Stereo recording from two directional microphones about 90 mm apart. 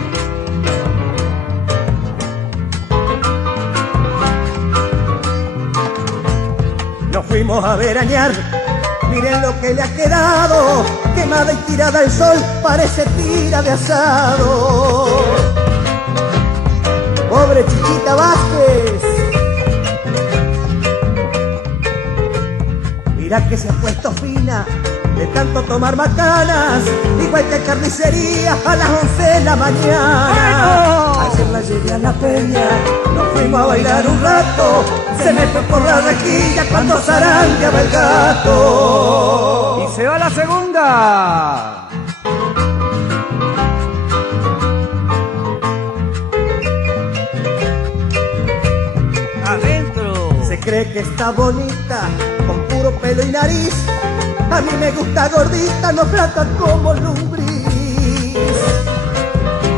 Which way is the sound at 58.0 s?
30° right (ahead or behind).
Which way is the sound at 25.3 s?
25° right (ahead or behind).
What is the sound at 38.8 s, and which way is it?
Music, 25° right (ahead or behind).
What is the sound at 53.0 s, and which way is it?
Music, 35° right (ahead or behind).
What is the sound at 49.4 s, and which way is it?
Music, 35° right (ahead or behind).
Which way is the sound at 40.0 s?
30° right (ahead or behind).